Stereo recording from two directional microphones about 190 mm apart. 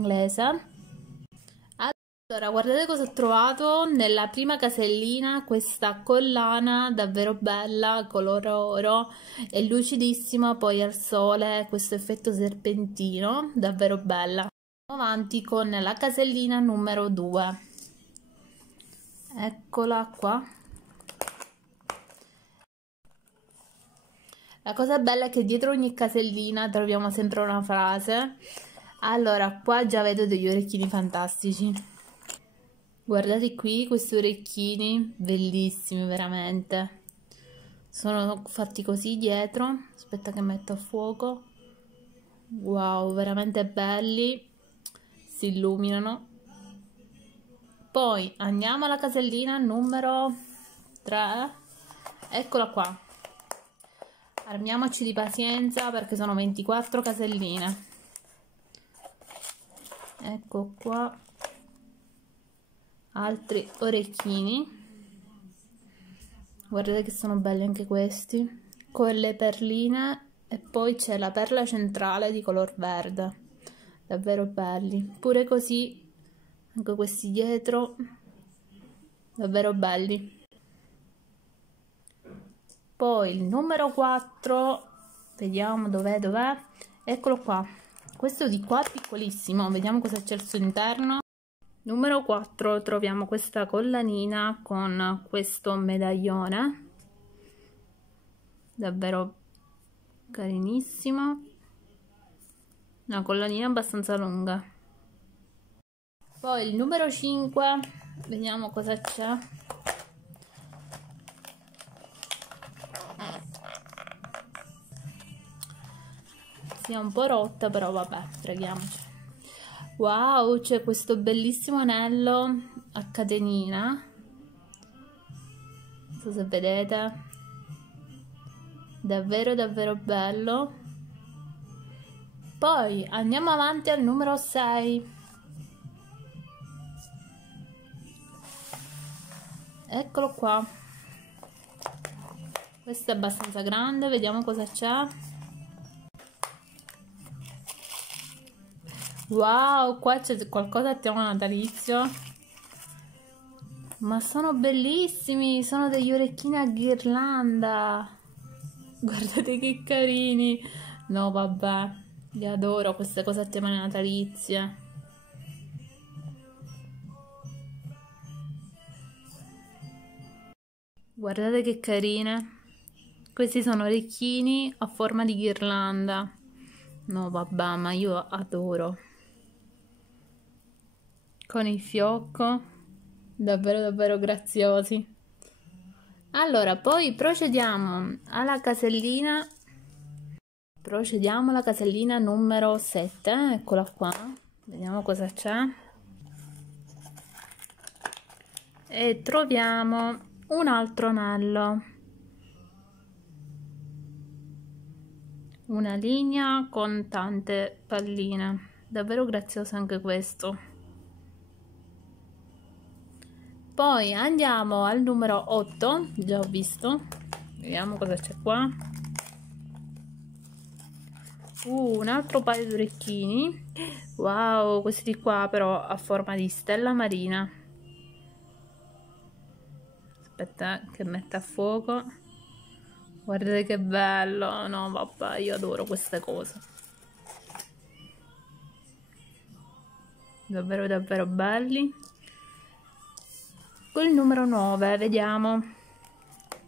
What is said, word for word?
inglese. Allora, guardate cosa ho trovato nella prima casellina, questa collana davvero bella, color oro, è lucidissima, poi al sole questo effetto serpentino, davvero bella. Andiamo avanti con la casellina numero due, eccola qua. La cosa bella è che dietro ogni casellina troviamo sempre una frase. Allora, qua già vedo degli orecchini fantastici. Guardate qui questi orecchini, bellissimi veramente. Sono fatti così dietro. Aspetta che metto a fuoco. Wow, veramente belli. Si illuminano. Poi andiamo alla casellina numero tre. Eccola qua. Armiamoci di pazienza perché sono ventiquattro caselline. Ecco qua. Altri orecchini, guardate che sono belli anche questi, con le perline, e poi c'è la perla centrale di color verde, davvero belli. Pure così anche questi dietro, davvero belli. Poi il numero quattro, vediamo dov'è, dov'è, eccolo qua. Questo di qua è piccolissimo, vediamo cosa c'è al suo interno. Numero quattro, troviamo questa collanina con questo medaglione, davvero carinissimo, una collanina abbastanza lunga. Poi il numero cinque, vediamo cosa c'è. Si è un po' rotta, però vabbè, freghiamoci. Wow, c'è questo bellissimo anello a catenina, non so se vedete, davvero davvero bello. Poi andiamo avanti al numero sei, eccolo qua. Questo è abbastanza grande, vediamo cosa c'è. Wow, qua c'è qualcosa a tema natalizio, ma sono bellissimi, sono degli orecchini a ghirlanda, guardate che carini. No vabbè, li adoro queste cose a tema natalizie. Guardate che carine, questi sono orecchini a forma di ghirlanda. No vabbè, ma io adoro, con il fiocco, davvero davvero graziosi. Allora, poi procediamo alla casellina procediamo alla casellina numero sette, eccola qua, vediamo cosa c'è, e troviamo un altro anello, una linea con tante palline, davvero grazioso anche questo. Poi andiamo al numero otto, già ho visto, vediamo cosa c'è qua. Uh, un altro paio di orecchini, wow, questi di qua però a forma di stella marina. Aspetta che metta a fuoco, guardate che bello. No vabbè, io adoro queste cose, davvero davvero belli. Col numero nove, vediamo.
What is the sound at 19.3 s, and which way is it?
Speech, 20° right (ahead or behind).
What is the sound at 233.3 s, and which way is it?
Speech, 5° left (ahead or behind).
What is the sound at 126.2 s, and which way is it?
Speech, 20° right (ahead or behind).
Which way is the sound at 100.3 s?
5° left (ahead or behind).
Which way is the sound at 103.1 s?
5° left (ahead or behind).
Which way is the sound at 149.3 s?
20° right (ahead or behind).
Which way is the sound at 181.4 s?
5° left (ahead or behind).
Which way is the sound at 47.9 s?
25° right (ahead or behind).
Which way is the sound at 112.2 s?
5° right (ahead or behind).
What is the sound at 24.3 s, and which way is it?
A woman's voice, 20° right (ahead or behind).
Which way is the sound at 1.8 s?
20° right (ahead or behind).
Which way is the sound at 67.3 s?
25° right (ahead or behind).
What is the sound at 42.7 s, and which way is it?
Speech, 25° right (ahead or behind).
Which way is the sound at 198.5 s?
15° left (ahead or behind).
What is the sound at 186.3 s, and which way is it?
A woman's voice, 25° left (ahead or behind).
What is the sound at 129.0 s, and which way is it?
Speech, 20° right (ahead or behind).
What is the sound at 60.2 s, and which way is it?
Speech, 20° right (ahead or behind).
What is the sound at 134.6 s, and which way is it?
Speech, 25° right (ahead or behind).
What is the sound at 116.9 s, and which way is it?
Speech, 25° right (ahead or behind).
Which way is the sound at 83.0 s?
15° right (ahead or behind).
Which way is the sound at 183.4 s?
25° left (ahead or behind).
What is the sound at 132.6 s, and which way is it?
Speech, 20° right (ahead or behind).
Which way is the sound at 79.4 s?
20° right (ahead or behind).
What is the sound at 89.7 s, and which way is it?
Speech, 20° right (ahead or behind).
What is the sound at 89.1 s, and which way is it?
Speech, 15° right (ahead or behind).